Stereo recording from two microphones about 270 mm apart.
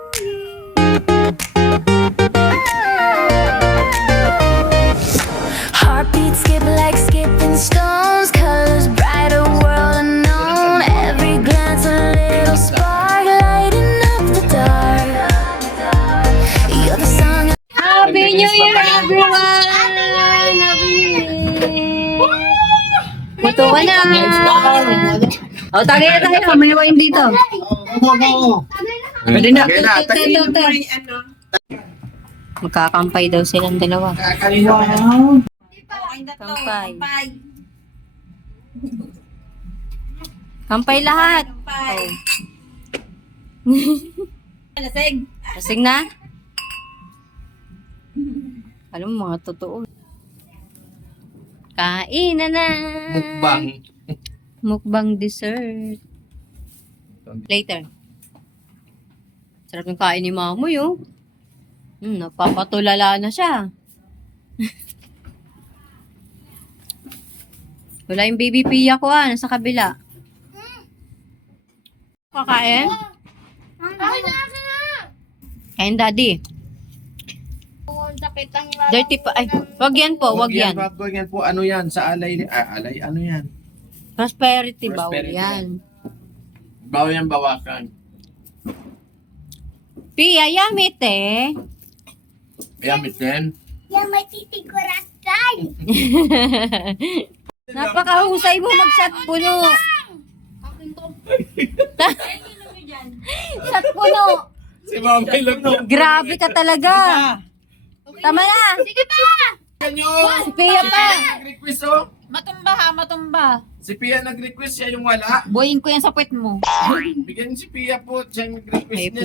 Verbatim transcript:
Heartbeat skip like skipping stones, colors bright, a world unknown. Every glance a little spark, lighting up the dark. You're the song. Happy New Year, everyone! Happy New Year! Matuwa na! O, tagay na tayo. May wine dito. Pwede na. Magkakampay daw silang dalawa. Wow! Kampay. Kampay lahat. Oh. Lasing. Lasing na? Alam mo, mga totoo. Kain na na. Mukbang. Mukbang dessert. Later. Sarap ng kain ni Mamoy, oh. Hmm, napapatulala na siya. Wala yung baby Pia ko, ah. Nasa kabila. Kakain? Kain, daddy. Dirty pa. Ay, wag yan po, wag yan. Wag yan po, ano yan? Sa alay, ah, alay, ano yan? Prosperity, Prosperity. Bawal yan. Bawal yan, bawakan. Pia, yamit eh. Yamit din? Yamit titigurasay. Napakahusay mo mag-shot puno. Shot puno. Si Mami lang no. Grabe ka talaga. Tama na. Sige pa. Si Pia pa. Nag-request oh. Matumba ha, matumba. Si Pia nag-request, siya yung wala. Buhayin ko yan sa puwet mo. Bigyan si Pia po, siya nag-request niya.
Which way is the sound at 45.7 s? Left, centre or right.
Centre.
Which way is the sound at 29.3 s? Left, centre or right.
Centre.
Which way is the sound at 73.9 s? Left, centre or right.
Centre.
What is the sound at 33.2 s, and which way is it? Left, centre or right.
Speech, right.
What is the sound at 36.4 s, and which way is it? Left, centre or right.
Speech, centre.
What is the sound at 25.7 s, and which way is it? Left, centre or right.
Speech, centre.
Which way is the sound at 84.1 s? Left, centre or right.
Centre.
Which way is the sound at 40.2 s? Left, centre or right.
Centre.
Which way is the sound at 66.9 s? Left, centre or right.
Centre.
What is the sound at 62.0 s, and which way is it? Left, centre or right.
A woman's voice, centre.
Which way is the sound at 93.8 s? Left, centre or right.
Centre.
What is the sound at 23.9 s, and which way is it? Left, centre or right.
Music, centre.